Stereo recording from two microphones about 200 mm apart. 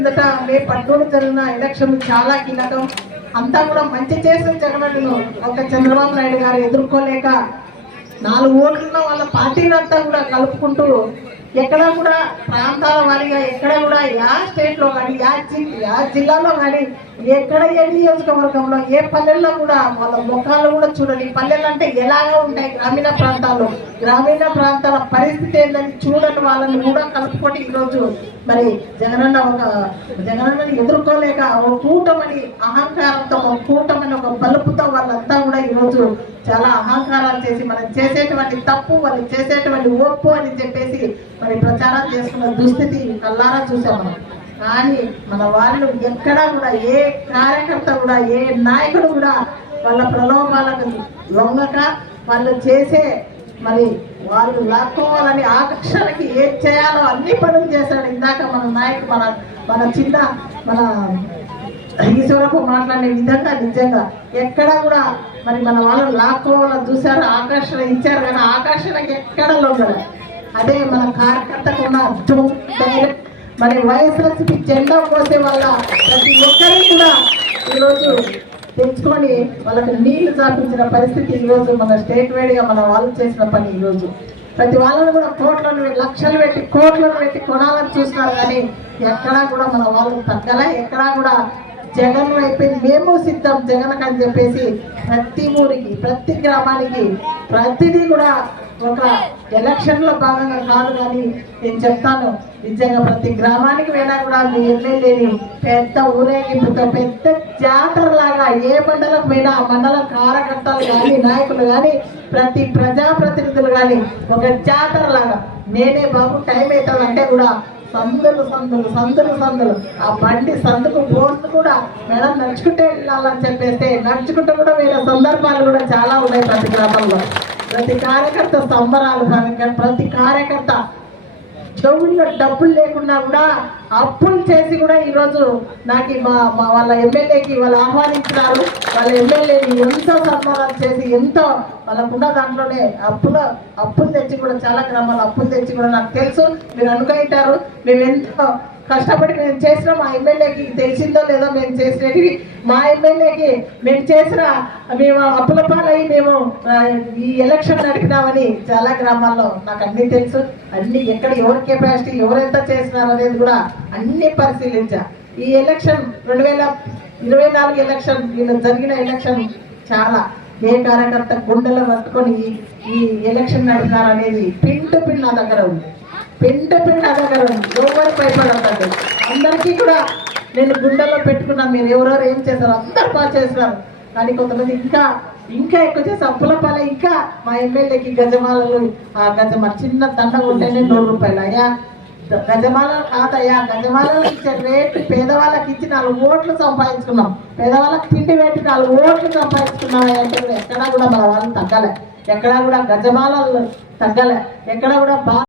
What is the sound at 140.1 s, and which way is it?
Speech, 65° right (ahead or behind).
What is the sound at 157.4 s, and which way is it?
A woman's voice, 65° right (ahead or behind).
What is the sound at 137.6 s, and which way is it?
A woman's voice, 65° right (ahead or behind).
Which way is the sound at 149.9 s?
60° right (ahead or behind).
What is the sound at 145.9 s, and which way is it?
A woman's voice, 70° right (ahead or behind).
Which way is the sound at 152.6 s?
65° right (ahead or behind).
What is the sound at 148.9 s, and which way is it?
A woman's voice, 70° right (ahead or behind).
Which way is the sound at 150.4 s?
70° right (ahead or behind).